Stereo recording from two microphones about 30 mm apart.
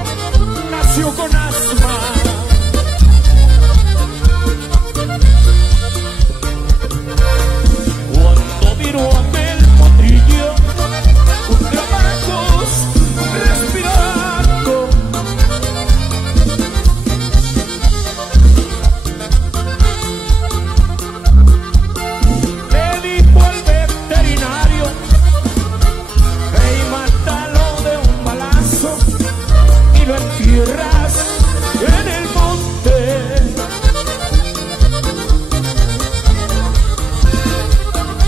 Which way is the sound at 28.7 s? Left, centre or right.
Centre.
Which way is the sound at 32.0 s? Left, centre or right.
Left.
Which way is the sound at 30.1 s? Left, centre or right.
Left.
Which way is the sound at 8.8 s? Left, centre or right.
Left.